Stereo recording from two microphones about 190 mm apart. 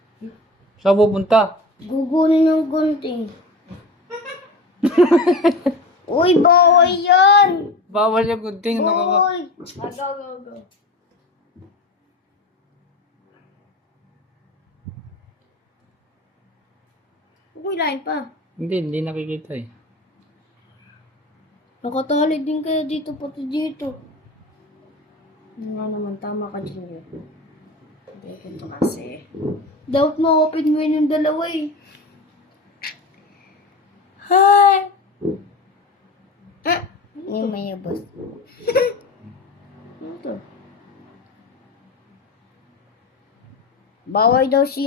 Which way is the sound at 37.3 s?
50° left (ahead or behind).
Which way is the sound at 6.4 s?
55° left (ahead or behind).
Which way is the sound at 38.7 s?
55° left (ahead or behind).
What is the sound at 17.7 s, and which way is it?
Child singing, 60° left (ahead or behind).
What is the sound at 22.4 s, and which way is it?
Speech, 35° left (ahead or behind).